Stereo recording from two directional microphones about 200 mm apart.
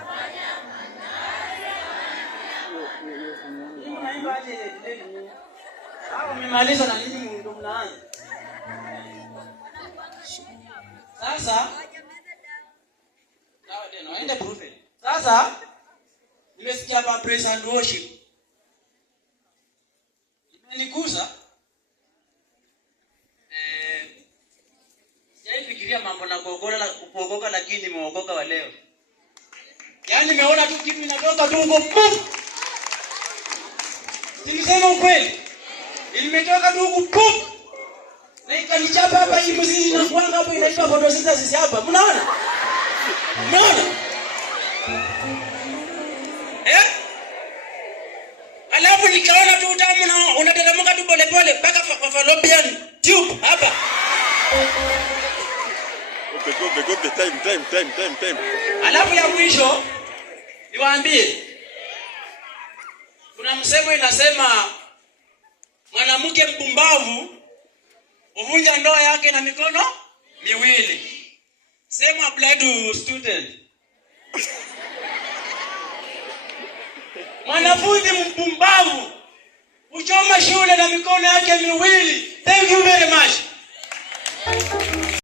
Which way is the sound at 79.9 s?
Centre (ahead or behind).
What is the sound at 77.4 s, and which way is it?
A man's voice, centre (ahead or behind).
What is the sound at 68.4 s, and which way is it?
A man's voice, 35° right (ahead or behind).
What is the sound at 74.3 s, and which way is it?
Speech, 20° right (ahead or behind).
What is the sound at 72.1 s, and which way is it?
A man's voice, 35° right (ahead or behind).